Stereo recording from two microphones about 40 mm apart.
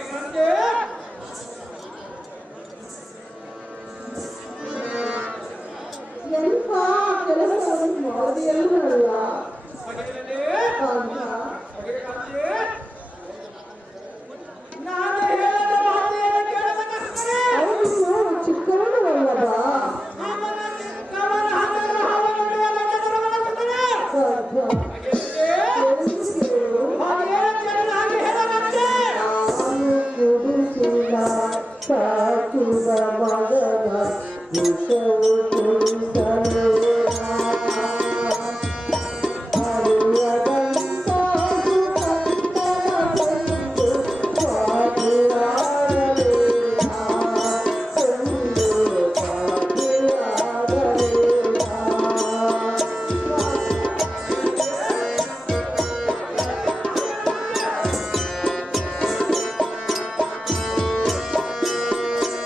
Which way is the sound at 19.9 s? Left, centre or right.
Centre.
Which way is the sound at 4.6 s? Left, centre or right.
Right.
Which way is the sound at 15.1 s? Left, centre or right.
Right.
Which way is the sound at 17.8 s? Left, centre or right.
Centre.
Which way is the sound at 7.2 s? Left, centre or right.
Right.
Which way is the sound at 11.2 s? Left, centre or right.
Right.